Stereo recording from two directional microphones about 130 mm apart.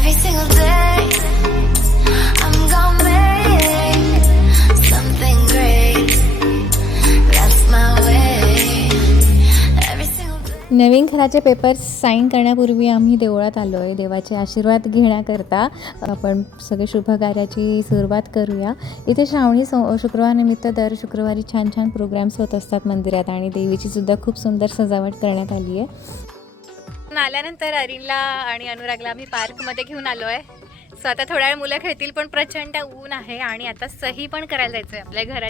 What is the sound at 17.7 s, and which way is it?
A woman's voice, 35° left (ahead or behind).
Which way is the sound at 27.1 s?
10° right (ahead or behind).